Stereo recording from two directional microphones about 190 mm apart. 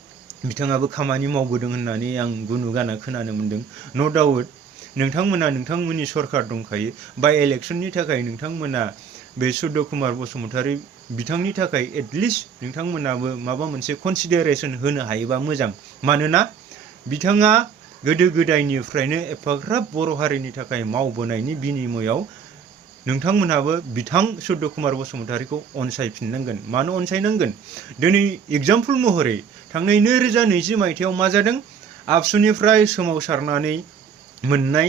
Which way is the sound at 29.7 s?
Centre (ahead or behind).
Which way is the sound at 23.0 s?
5° left (ahead or behind).